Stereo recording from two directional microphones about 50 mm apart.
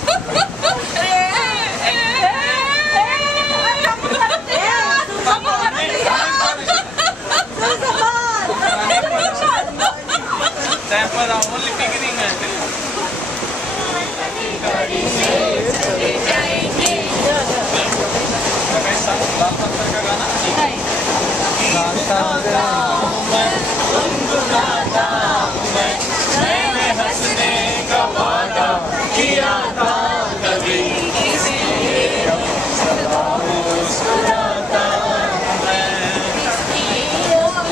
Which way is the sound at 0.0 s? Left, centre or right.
Centre.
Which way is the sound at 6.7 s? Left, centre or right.
Right.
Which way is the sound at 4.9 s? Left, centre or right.
Centre.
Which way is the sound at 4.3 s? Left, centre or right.
Centre.